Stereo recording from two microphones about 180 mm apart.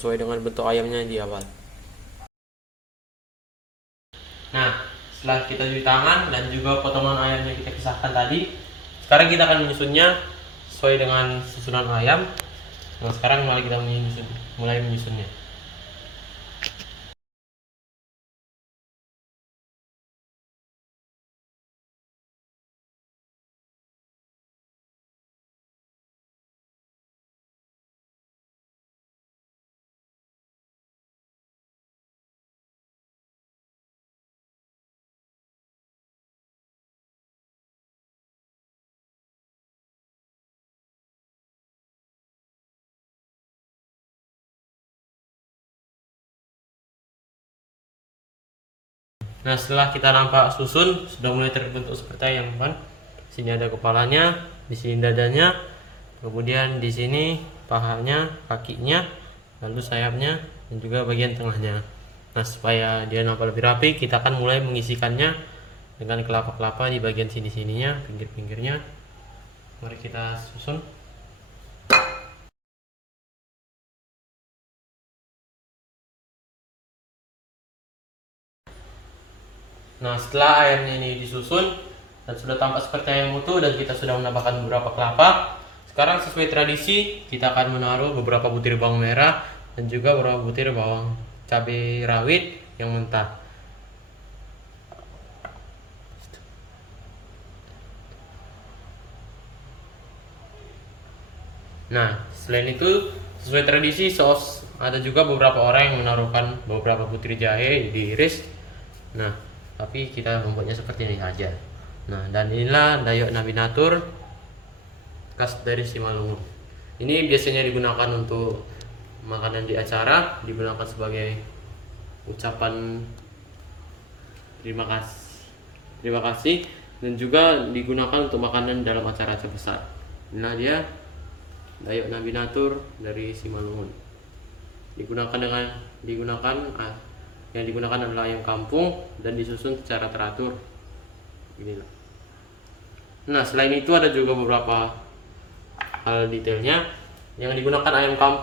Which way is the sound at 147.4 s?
20° right (ahead or behind).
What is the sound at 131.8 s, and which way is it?
Speech, 45° right (ahead or behind).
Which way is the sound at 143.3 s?
50° right (ahead or behind).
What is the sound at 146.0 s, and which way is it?
Speech, 40° right (ahead or behind).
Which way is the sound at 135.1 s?
55° right (ahead or behind).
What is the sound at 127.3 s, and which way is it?
A man's voice, 45° right (ahead or behind).